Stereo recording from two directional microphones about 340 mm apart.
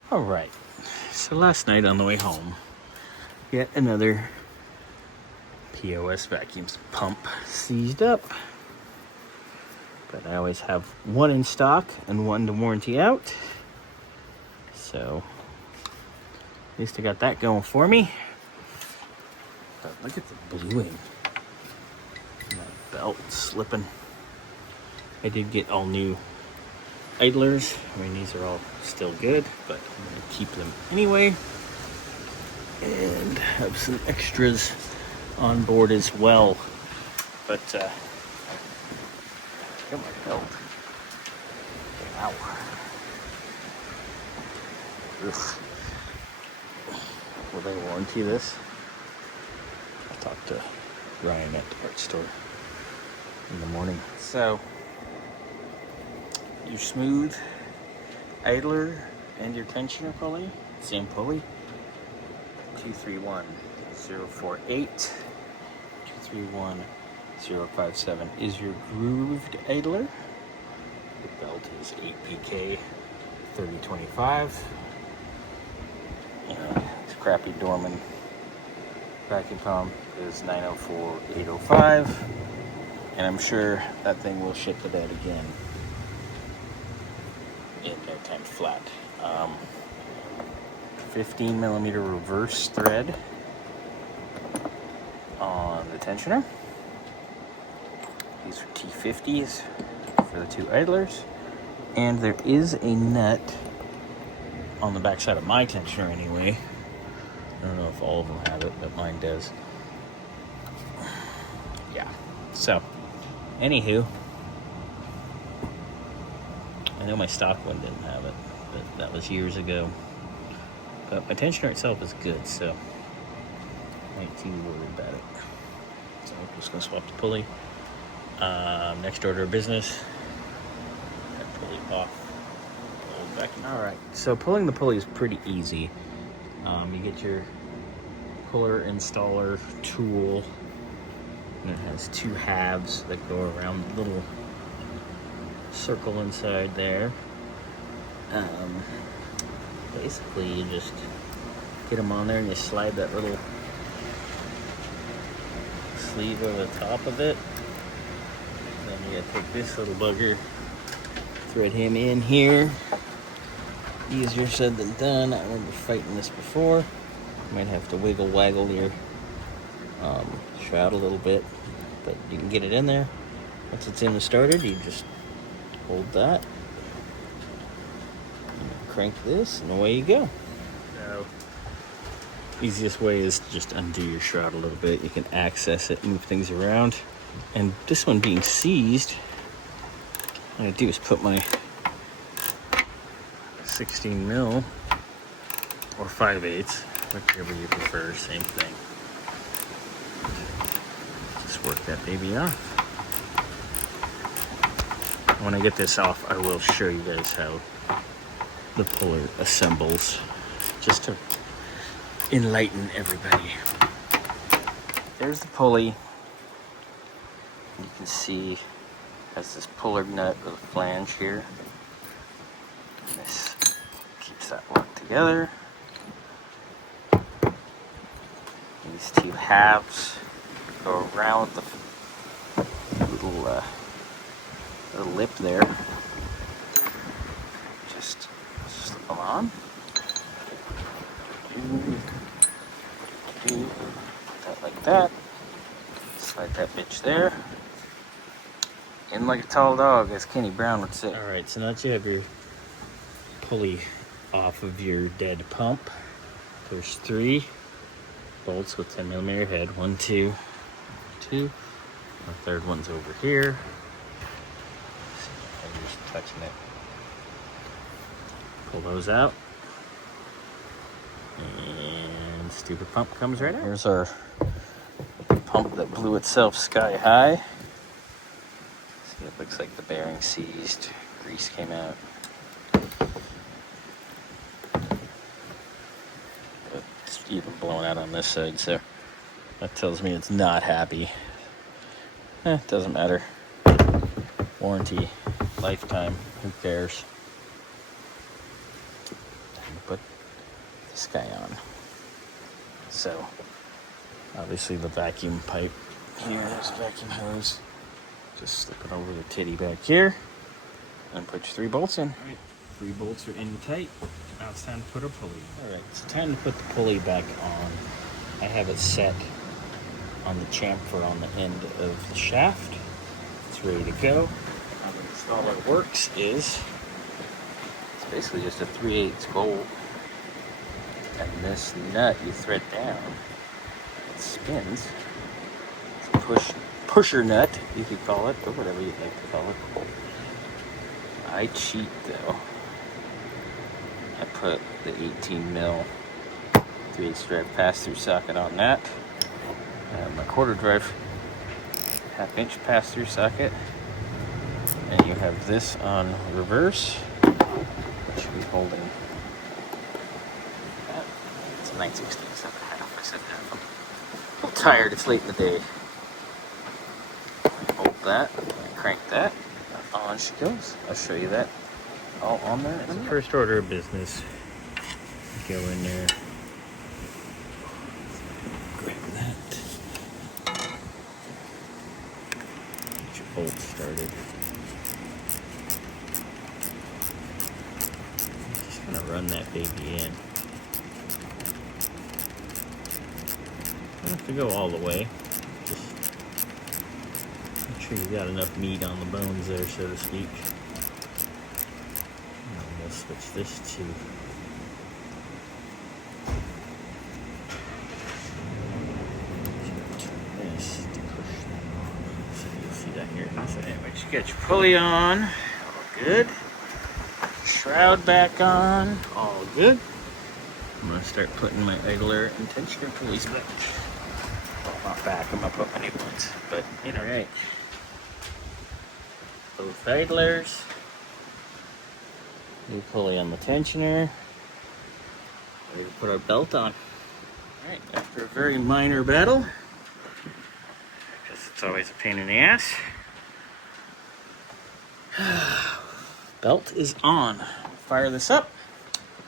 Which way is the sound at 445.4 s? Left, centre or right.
Centre.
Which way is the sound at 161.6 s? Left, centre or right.
Right.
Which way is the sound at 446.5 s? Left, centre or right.
Right.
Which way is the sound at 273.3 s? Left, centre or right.
Centre.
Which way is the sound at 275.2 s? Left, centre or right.
Centre.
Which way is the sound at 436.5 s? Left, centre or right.
Centre.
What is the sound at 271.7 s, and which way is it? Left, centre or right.
Vehicle, centre.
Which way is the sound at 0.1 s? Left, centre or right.
Centre.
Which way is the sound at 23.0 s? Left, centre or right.
Centre.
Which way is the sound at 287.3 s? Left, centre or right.
Centre.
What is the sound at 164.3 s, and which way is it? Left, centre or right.
Speech, centre.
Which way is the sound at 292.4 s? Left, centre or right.
Centre.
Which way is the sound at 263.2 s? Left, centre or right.
Centre.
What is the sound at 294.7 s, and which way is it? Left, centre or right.
Speech, centre.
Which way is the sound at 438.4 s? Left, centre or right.
Centre.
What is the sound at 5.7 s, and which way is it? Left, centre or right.
Speech, centre.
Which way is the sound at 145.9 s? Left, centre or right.
Centre.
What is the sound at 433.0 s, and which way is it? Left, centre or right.
Speech, centre.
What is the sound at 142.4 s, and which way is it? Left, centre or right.
Speech, centre.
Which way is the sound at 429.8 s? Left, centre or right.
Centre.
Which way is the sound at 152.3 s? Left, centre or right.
Centre.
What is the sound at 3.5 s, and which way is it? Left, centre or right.
Speech, centre.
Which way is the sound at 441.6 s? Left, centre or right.
Centre.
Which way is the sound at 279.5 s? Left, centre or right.
Centre.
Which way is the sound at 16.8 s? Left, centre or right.
Centre.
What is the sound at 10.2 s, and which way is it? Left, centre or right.
Speech, centre.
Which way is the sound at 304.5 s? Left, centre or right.
Centre.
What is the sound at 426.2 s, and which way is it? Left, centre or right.
Vehicle, centre.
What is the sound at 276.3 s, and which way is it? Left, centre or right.
Speech, centre.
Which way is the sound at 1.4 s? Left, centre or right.
Right.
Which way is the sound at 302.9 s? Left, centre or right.
Centre.